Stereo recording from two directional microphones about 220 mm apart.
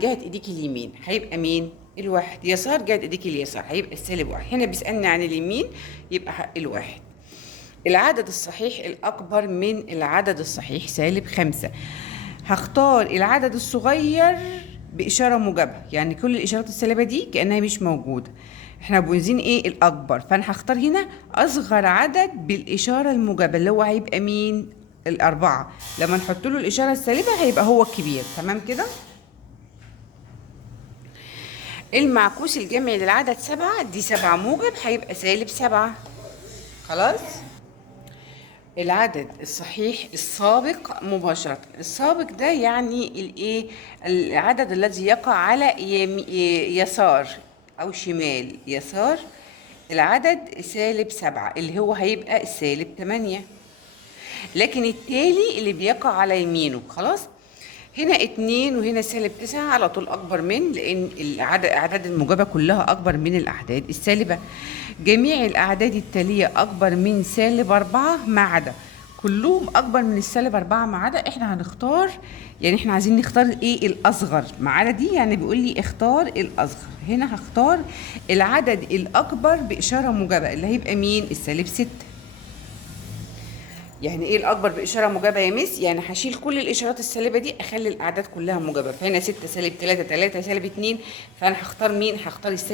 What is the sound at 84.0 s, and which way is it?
A woman's voice, 15° left (ahead or behind).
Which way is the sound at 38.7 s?
30° left (ahead or behind).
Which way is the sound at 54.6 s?
50° left (ahead or behind).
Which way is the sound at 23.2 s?
40° left (ahead or behind).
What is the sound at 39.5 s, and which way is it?
A woman's voice, 40° left (ahead or behind).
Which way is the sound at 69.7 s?
40° left (ahead or behind).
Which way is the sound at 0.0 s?
20° left (ahead or behind).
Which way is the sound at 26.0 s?
25° left (ahead or behind).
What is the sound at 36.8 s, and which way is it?
Speech, 20° left (ahead or behind).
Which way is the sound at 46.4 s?
50° left (ahead or behind).